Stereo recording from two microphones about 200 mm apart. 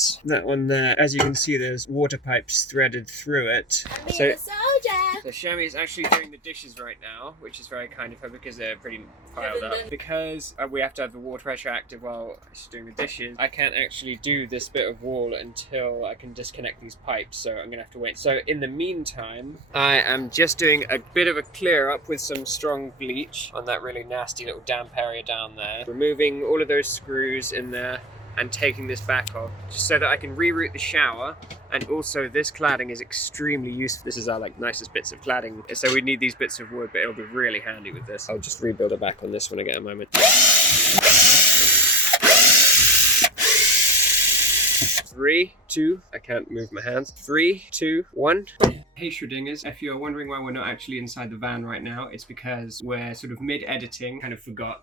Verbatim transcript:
That one there, as you can see, there's water pipes threaded through it. I'm so, a soldier! So Shami is actually doing the dishes right now, which is very kind of her because they're pretty piled up. Because uh, we have to have the water pressure active while she's doing the dishes, I can't actually do this bit of wall until I can disconnect these pipes, so I'm gonna have to wait. So in the meantime, I am just doing a bit of a clear up with some strong bleach on that really nasty little damp area down there, removing all of those screws in there and taking this back off just so that I can reroute the shower. And also this cladding is extremely useful. This is our like nicest bits of cladding, so we need these bits of wood, but it'll be really handy with this. I'll just rebuild it back on this when I get a moment. Three, two, I can't move my hands. Three, two, one. Hey Schrodingers, if you're wondering why we're not actually inside the van right now, it's because we're sort of mid-editing, kind of forgot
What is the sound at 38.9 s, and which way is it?
Speech, 30° left (ahead or behind).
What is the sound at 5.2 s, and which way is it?
Speech, 15° right (ahead or behind).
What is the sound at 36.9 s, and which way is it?
Speech, 5° left (ahead or behind).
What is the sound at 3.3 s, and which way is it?
Speech, 55° left (ahead or behind).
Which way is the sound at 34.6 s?
10° left (ahead or behind).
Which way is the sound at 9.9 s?
10° right (ahead or behind).